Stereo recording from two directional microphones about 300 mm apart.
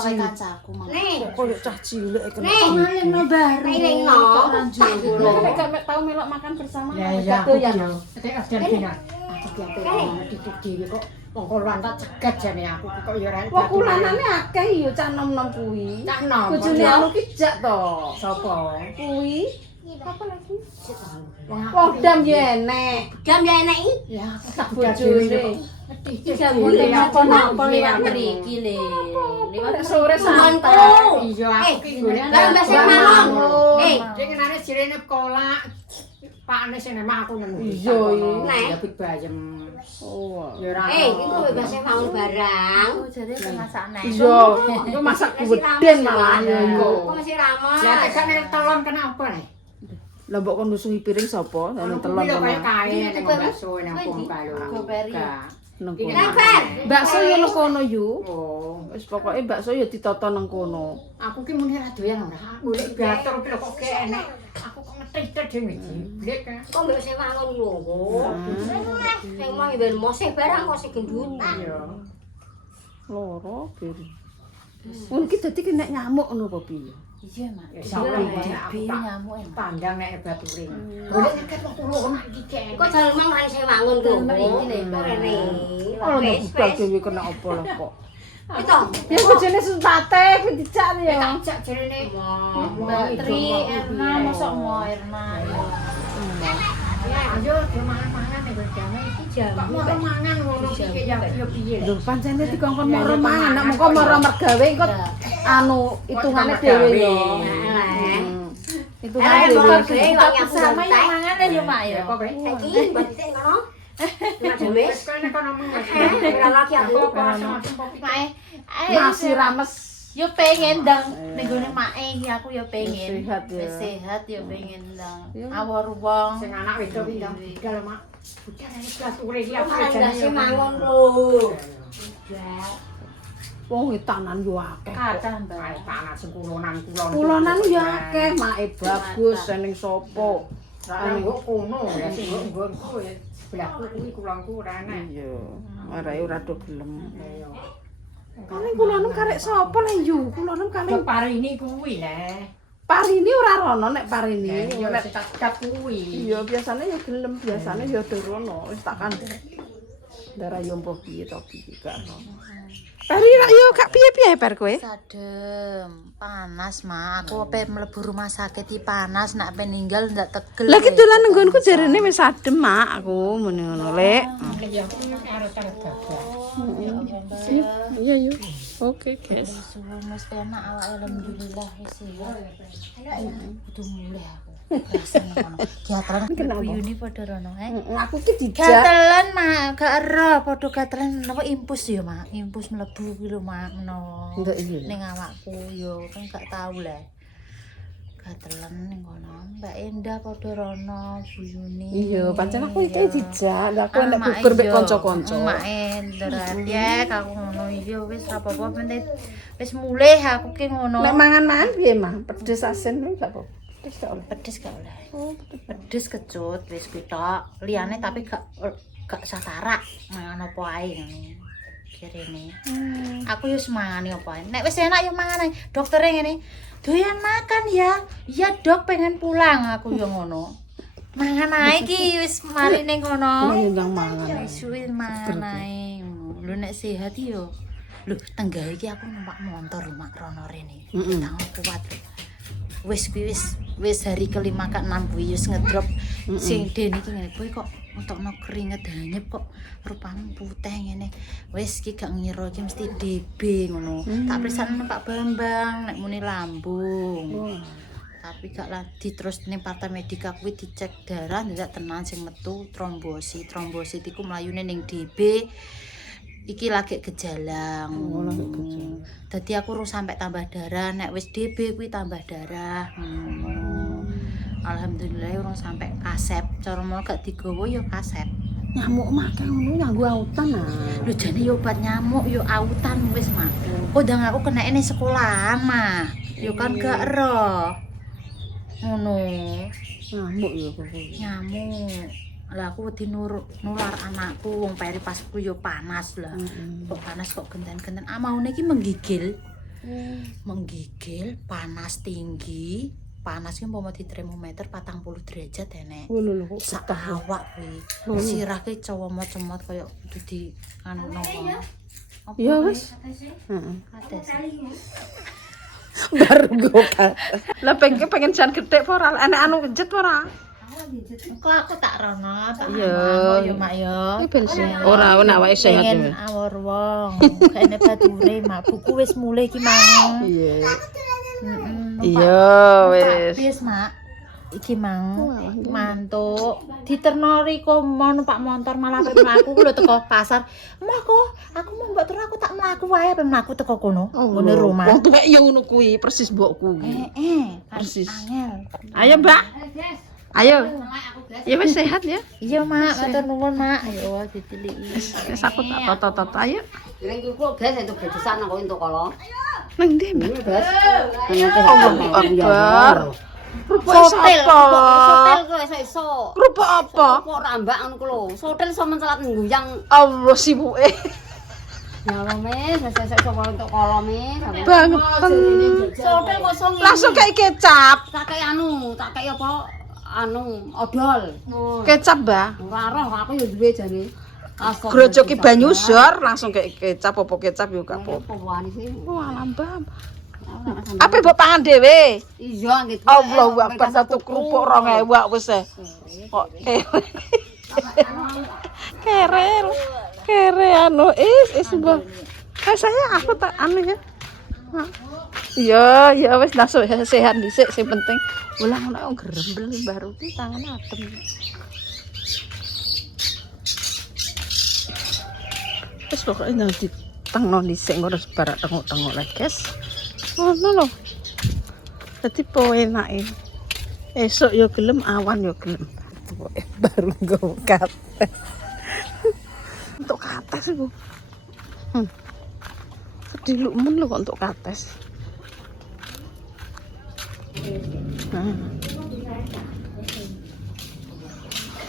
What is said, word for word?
kacaku malah. Kok cah cilik kena. Ngalingno baru. Ngalingno. Nek gak tau melok makan bersama gak doyan. Nek adan dina. Aku diatur dikit dhewe kok wong koloan tak cegat jane aku kok ya ora. Wong kulanane akeh ya cah nom-nom kuwi. Cah nom. Bojone aku ki jak to. Sapa? Kuwi. Apa lagi? Wong dam ya enek. Dam ya enek iki. Ya, tak bojone. Iki gangune apa-apa liwat mriki le. Liwat sore santai. Iya, aku ki golek. Lah mbak sing malon. Eh, jenengane jirene kolak. Pakne sing emah aku nemu. Iya, iya. Nek bayem. Oh. Ya ora. Eh, iku bebas sing mau barang. Oh, jare masakne. Iya, iku masak gedhen malah. Kok masih rames. Lah tekane telon kenapa le? Lah mbok kon nusungi piring sapa? Nang telon kaya kae ning bakso nang pompa lho. Nang kono. Bakso ya nang kono yu. Oh, wis pokoke bakso ya ditata nang kono. Aku ki muni ra doyan ora. Golek batur ki lho kok enek. Aku kok ngetih-tih dhewe iki. Blek kan. Kok mbok sing wangun lho. Sing mau ben moseh barang kok sing gendut. Iya. Loro piring. Mun ki dadi kena nyamuk ngono apa piye? Iya, Mak. Ya sampe nyamuk pandang nek bature. Golek nek wong kulo iki kek. Kok dalem mang rane sing wangun to. Iki lho, rene. Oh, budal dhewe kena apa lho kok. Itu. Ya bojone suntate kuwi dijak ya. Dijak jerene. Mbak Tri, Erna, mosok mo Erna ya. Ya, ayo mangan-mangan nek jane iki jam. Kok mau mangan ngono iki ya piye. Lho, pancene dikongkon moro mangan, nek mengko moro mergawe kok anu hitungane dhewe yo. Heeh. Hitungane dhewe sama yang mangane yo, Mak ya. Kok iki mbok sik ngono. Wis kok nek kono mangan. Ora lagi aku Mae. Masih rames. Yo pengen ndang ning gone Mae iki aku yo pengen. Wis sehat yo pengen ndang. Awor wong sing anak wedok iki ndang budal, Mak. Budal nek bature iki aku jane mangon lho. Budal. Wong tanan yo akeh. Kathah, Mbak. Tanan sing kulonan kulon. Kulonan yo akeh, Make bagus ning sapa. Ane kok kono ya sing nggonku ya. Sebelahku kuwi kulonku ora ana. Iya. Arae ora do gelem. Iya. Kane kulonem karek sapa le yu? Kulonem kane Parini kuwi le. Parini ora rono nek Parini. Nek cat kuwi. Iya, biasane yo gelem, biasane yo do rono. Wis tak kandhe. Darah yo mbok piye to piye gak rono. Peri yo gak piye-piye per kowe? Sadem, panas, Mak. Aku ape mlebu rumah sakit iki panas, nek peninggal ndak tegel. Lah ki dolan nggonku jarene wis adem, Mak. Aku muni ngono, Lek. Ya aku arep-arep gagah. Iya, iya. Oke, guys. Wis enak awake alhamdulillah wis ya. Kudu mulih aku. Gatelan kenapa yuni padha rono eh aku ki dijak gatelan Mak gak ero padha gatelan napa impus ya Mak impus mlebu ki lho Mak no ning awakku yo kan gak tau le gatelan ning kono Mbak Endah padha rono Bu Yuni iya pancen aku iki dijak lha aku nek gugur mek kanca-kanca Mak Endah ya aku ngono iki wis apa-apa penting wis mulih aku ki ngono nek mangan-mangan piye Mak pedes asin gak apa pedes gak oleh pedes gak oleh oh pedes kecut wis kuwi tok liyane tapi gak gak satarak mangan apa ae ngene Kirene. Hmm. Aku yo semangane apa. Nek wis enak yo mangan ae. Doktere ngene. Doyan makan ya. Iya, Dok, pengen pulang aku yo ngono. Mangan ae iki wis mari ning kono. Ndang mangan. Wis suwi mangan ae. Lho nek sehat yo. Lho, tengah iki aku numpak motor mak rono rene. Nang kuat. Wis wis wis hari kelima ke enam kuwi wis ngedrop sing dene iki ngene kowe kok entokno keringet hanyep kok rupane putih ngene. Wis iki gak ngira iki mesti D B ngono. Mm. Tak periksane Pak Bambang nek muni lambung. Oh. Tapi gak lagi terus ning Parta Medika kuwi dicek darah ndak tenan sing metu trombosit. Trombosit iku mlayune ning D B. Iki lagi gejalang. Oh, lagi gejalang. Dadi aku urus sampai tambah darah, nek wis D B kuwi tambah darah. Hmm. Alhamdulillah urung sampai kasep. Cara mau gak digowo ya kasep. Nyamuk makan ngono nganggo autan ah. Lho jane yo obat nyamuk yo autan wis, Mak. Kodang aku kena ini sekolahan, Mah. Yo kan gak ero. Ngono. Nyamuk yo kok. Nyamuk. Lah aku wedi nur nular anakku wong peri pasku yo panas lah. Mm-hmm. Kok panas kok genten-genten. Ah maune iki menggigil. Mm. Menggigil, panas tinggi. Panas ki umpama di termometer patang puluh derajat enek. Oh lho kok sak awak kuwi. Sirah ki cowok-cemot koyo kudu di anu nang. Ya wis. Heeh. Kates. Baru gokal. Lah pengen pengen jan gedhe apa ora? Enek anu kejet ora? Kok aku tak rono, tak anu yo Mak yo. Ora ana awake sehat yo. Awor wong. Kene bature Mak buku wis mulih iki Mang. Iya. Heeh. Iya wis. Wis Mak. Iki Mang mantuk. Diternori kok mau numpak motor malah pe mlaku lho teko pasar. Mah kok aku mau mbok tur aku tak mlaku wae pe mlaku teko kono. Ngono rumah. Wong tuwek yo ngono kuwi persis mbokku kuwi. Heeh. Persis. Angel. Ayo Mbak. Ayo. Ya wis sehat ya. Iya Mak, matur nuwun Mak. Ayo ditiliki. Wis aku tak tot-tot ayo. Ning kok gas entuk bedesan kok entuk kala. Nang ndi Mbak? Gas. Akbar. Kerupuk sotel. Sotel kok iso-iso. Kerupuk apa? Kok rambak ngono ku lho. Sotel iso mencelat ngguyang. Allah sibuke. Ya mes, wis iso entuk kala mes. Banget. Sotel kok iso langsung kayak kecap. Tak kayak anu, tak kayak apa? Anu odol. Oh. Kecap, Mbah. Ora roh aku ya duwe jane. Grojoki banyu sor langsung kayak kecap apa kecap yo gak apa-apa. Wah, lambam. Apa mbok pangan dhewe? Iya, nggih. Allahu Akbar satu kerupuk rong ewu wis e. Kok kerel. Kere anu is is mbok. Eh saya aku tak anu ya. Iya, ya wis langsung sehat dhisik sing penting. Ulang nek grembel baru ki tangan adem. Wis pokoke nang ditengno dhisik ngono sebarak tengok-tengok lek, guys. Ngono lho. Dadi penake. Esuk yo gelem, awan yo gelem. Pokoke baru nggo kates. Untuk kates iku. Hmm. Sedih lumen lho kok untuk kates. Nah.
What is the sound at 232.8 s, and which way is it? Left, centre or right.
A woman's voice, centre.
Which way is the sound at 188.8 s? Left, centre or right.
Centre.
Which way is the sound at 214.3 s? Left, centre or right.
Centre.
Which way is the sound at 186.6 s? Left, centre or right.
Centre.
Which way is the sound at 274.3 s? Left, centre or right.
Centre.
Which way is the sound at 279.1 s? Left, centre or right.
Centre.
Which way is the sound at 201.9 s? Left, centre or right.
Centre.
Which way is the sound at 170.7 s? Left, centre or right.
Centre.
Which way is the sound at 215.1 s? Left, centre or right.
Centre.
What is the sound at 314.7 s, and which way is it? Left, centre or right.
Speech, centre.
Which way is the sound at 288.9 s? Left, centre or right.
Centre.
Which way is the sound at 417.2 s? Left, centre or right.
Centre.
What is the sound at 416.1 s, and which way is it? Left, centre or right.
Speech, centre.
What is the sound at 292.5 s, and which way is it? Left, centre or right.
A woman's voice, centre.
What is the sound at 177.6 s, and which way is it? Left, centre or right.
A woman's voice, centre.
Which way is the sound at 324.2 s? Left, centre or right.
Centre.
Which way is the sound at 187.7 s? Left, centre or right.
Centre.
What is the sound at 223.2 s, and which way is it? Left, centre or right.
Speech, centre.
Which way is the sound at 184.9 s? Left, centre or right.
Left.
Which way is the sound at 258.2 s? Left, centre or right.
Centre.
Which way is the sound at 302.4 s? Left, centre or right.
Centre.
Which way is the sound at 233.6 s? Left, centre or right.
Centre.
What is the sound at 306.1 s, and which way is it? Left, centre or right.
Speech, centre.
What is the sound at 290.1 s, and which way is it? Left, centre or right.
Speech, centre.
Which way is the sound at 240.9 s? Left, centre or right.
Centre.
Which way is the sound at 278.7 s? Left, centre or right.
Centre.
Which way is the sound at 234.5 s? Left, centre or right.
Centre.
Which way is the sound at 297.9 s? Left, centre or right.
Centre.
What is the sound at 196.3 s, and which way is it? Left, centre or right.
Speech, centre.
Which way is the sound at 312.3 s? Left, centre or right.
Centre.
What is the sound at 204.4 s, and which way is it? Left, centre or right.
Speech, centre.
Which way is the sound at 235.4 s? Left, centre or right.
Centre.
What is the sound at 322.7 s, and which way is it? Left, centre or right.
Speech, centre.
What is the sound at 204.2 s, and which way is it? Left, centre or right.
Speech, centre.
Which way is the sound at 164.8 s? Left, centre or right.
Centre.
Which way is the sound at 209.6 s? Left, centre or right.
Centre.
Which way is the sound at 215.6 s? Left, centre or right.
Centre.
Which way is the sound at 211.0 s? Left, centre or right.
Centre.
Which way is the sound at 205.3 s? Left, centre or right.
Centre.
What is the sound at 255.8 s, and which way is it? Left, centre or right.
A woman's voice, centre.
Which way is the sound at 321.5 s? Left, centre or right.
Right.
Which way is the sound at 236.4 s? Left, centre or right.
Centre.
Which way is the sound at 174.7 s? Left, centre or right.
Centre.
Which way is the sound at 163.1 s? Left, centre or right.
Left.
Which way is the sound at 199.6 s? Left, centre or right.
Centre.